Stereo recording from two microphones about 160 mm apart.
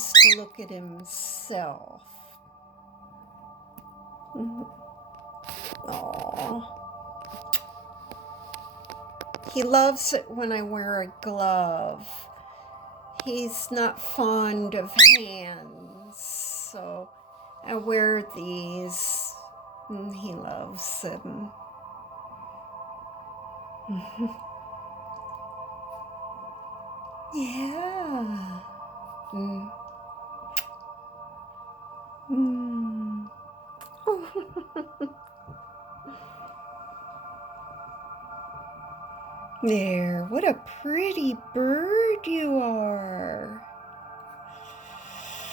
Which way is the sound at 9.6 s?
40° left (ahead or behind).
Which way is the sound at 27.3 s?
40° left (ahead or behind).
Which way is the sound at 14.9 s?
25° left (ahead or behind).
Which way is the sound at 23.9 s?
40° left (ahead or behind).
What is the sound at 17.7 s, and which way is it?
A woman's voice, 35° left (ahead or behind).